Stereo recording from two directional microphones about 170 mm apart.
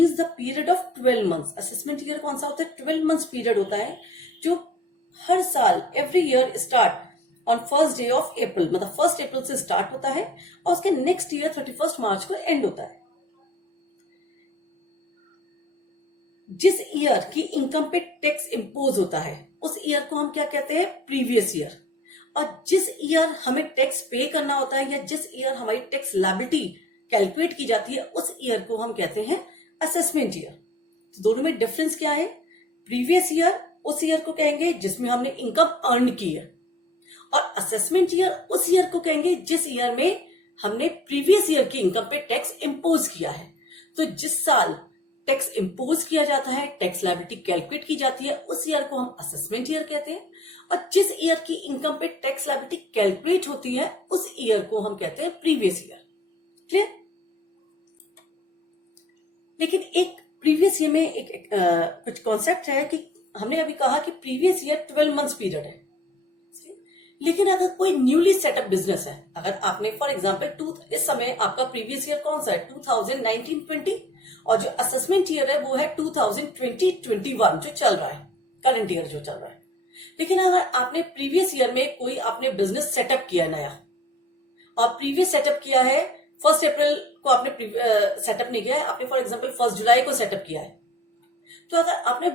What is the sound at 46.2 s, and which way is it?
A woman's voice, 35° left (ahead or behind).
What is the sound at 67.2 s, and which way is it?
A woman's voice, 35° left (ahead or behind).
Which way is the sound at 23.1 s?
40° left (ahead or behind).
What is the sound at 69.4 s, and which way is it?
A woman's voice, 35° left (ahead or behind).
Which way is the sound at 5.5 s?
35° left (ahead or behind).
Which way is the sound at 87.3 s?
35° left (ahead or behind).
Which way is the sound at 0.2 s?
35° left (ahead or behind).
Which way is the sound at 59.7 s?
45° left (ahead or behind).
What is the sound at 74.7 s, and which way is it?
A woman's voice, 35° left (ahead or behind).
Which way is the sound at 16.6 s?
40° left (ahead or behind).